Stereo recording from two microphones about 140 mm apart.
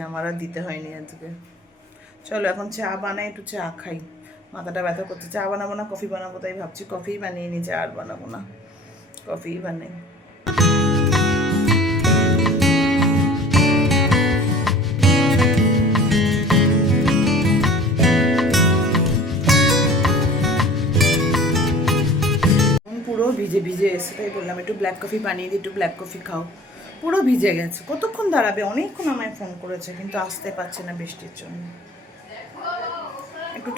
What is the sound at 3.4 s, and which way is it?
A woman's voice, 10° right (ahead or behind).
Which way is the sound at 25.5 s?
5° right (ahead or behind).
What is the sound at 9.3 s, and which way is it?
A woman's voice, 15° right (ahead or behind).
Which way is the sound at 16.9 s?
Centre (ahead or behind).